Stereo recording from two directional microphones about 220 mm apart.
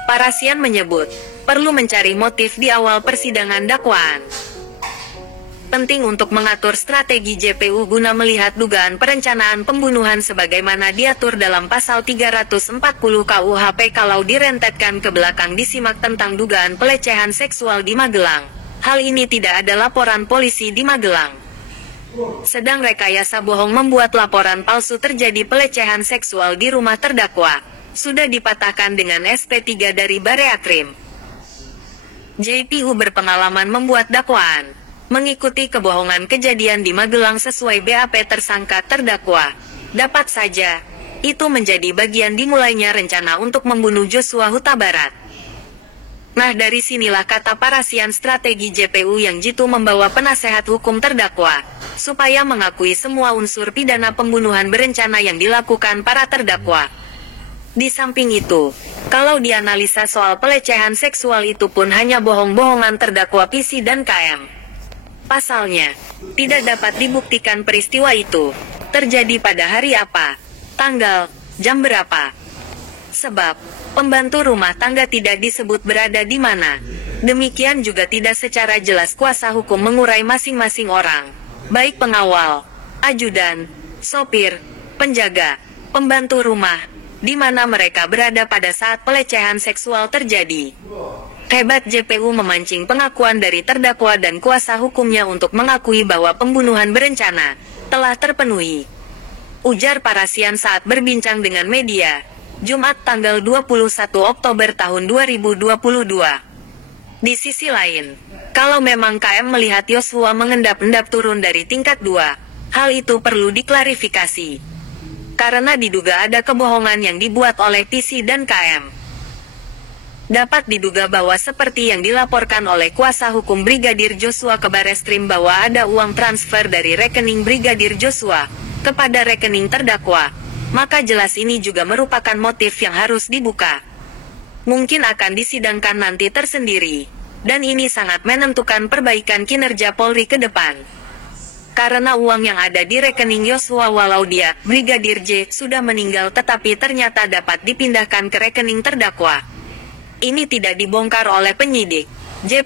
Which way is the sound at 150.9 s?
45° left (ahead or behind).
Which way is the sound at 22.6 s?
45° left (ahead or behind).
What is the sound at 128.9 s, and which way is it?
A man's voice, 45° left (ahead or behind).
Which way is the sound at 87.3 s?
45° left (ahead or behind).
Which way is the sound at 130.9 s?
45° left (ahead or behind).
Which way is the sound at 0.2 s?
45° left (ahead or behind).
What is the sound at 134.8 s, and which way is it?
A woman's voice, 45° left (ahead or behind).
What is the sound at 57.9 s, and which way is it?
A woman's voice, 45° left (ahead or behind).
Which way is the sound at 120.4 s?
45° left (ahead or behind).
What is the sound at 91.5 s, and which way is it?
A man's voice, 45° left (ahead or behind).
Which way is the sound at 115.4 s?
45° left (ahead or behind).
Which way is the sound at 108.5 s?
40° left (ahead or behind).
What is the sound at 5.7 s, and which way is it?
Speech, 45° left (ahead or behind).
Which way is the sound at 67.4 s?
50° left (ahead or behind).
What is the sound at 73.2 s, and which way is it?
Speech, 45° left (ahead or behind).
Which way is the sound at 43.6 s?
45° left (ahead or behind).